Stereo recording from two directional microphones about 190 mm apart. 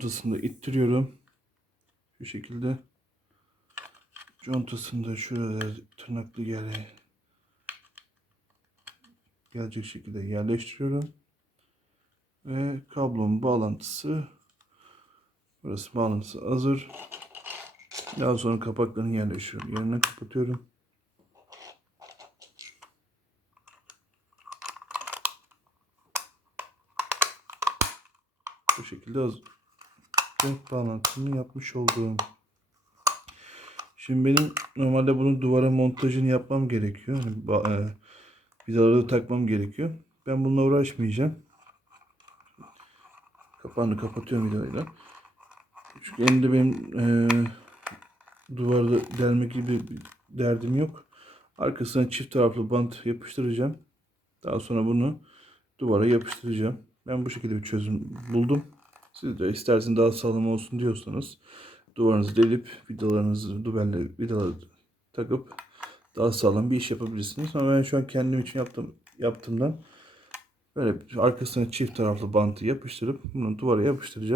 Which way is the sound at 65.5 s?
5° right (ahead or behind).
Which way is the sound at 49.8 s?
10° right (ahead or behind).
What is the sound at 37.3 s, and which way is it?
Speech, 35° right (ahead or behind).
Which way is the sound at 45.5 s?
5° right (ahead or behind).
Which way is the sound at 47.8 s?
10° right (ahead or behind).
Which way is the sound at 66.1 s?
25° right (ahead or behind).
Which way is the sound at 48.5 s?
30° right (ahead or behind).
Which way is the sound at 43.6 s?
30° right (ahead or behind).